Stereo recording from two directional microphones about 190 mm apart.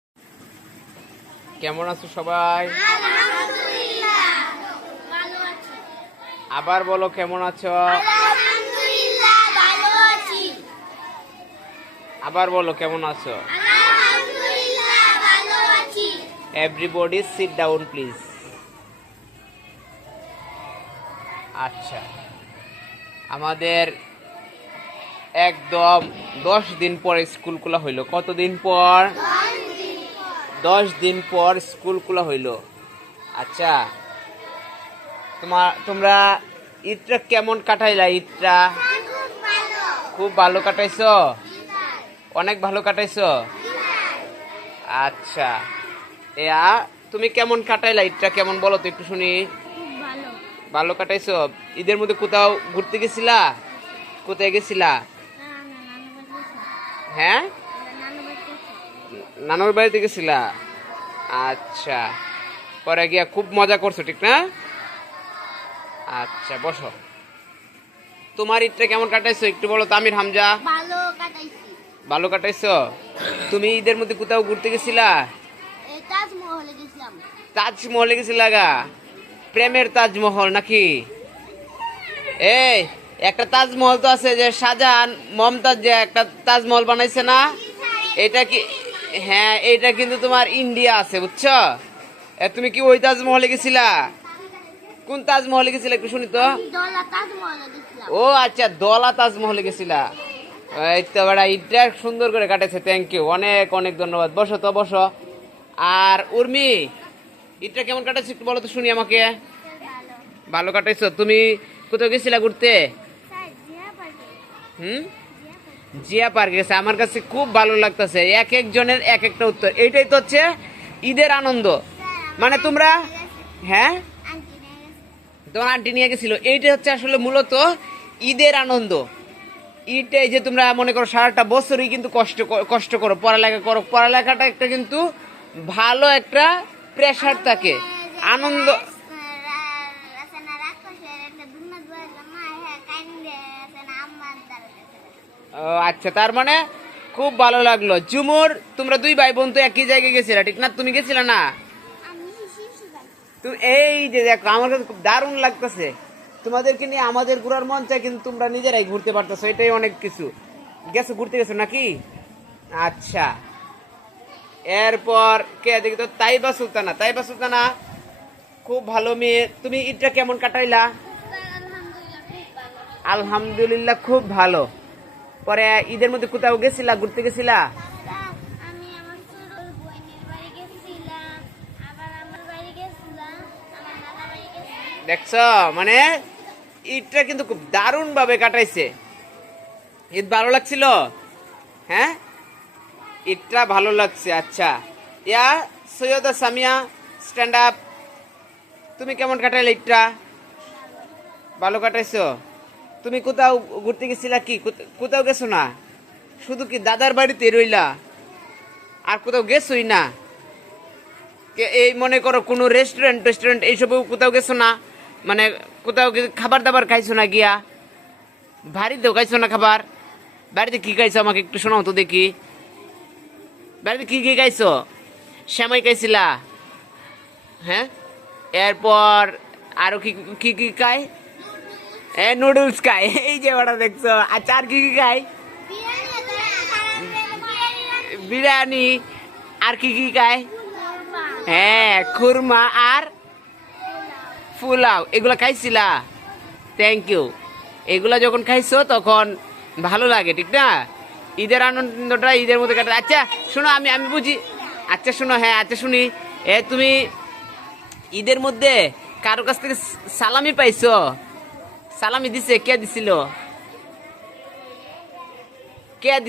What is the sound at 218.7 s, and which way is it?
A man's voice, centre (ahead or behind).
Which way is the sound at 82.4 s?
Centre (ahead or behind).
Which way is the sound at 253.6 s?
Centre (ahead or behind).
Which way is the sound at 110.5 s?
5° right (ahead or behind).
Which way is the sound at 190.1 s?
5° right (ahead or behind).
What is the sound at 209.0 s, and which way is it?
A man's voice, centre (ahead or behind).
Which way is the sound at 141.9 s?
10° right (ahead or behind).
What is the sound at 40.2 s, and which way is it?
Speech, 5° right (ahead or behind).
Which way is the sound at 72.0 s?
5° right (ahead or behind).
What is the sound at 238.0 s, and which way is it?
A man's voice, centre (ahead or behind).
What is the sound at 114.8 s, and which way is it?
Speech, 5° right (ahead or behind).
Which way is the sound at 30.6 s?
25° right (ahead or behind).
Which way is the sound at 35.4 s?
5° right (ahead or behind).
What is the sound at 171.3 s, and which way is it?
Child singing, centre (ahead or behind).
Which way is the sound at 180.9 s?
Centre (ahead or behind).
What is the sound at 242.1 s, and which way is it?
Speech, 15° left (ahead or behind).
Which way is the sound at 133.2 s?
10° right (ahead or behind).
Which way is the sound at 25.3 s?
5° right (ahead or behind).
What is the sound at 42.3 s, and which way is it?
Speech, 5° right (ahead or behind).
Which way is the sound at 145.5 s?
5° right (ahead or behind).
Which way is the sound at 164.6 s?
10° right (ahead or behind).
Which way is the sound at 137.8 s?
20° right (ahead or behind).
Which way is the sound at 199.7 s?
Centre (ahead or behind).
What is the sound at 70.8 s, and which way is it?
Child singing, 15° right (ahead or behind).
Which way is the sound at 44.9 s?
5° right (ahead or behind).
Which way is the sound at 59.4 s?
Centre (ahead or behind).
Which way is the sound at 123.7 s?
10° right (ahead or behind).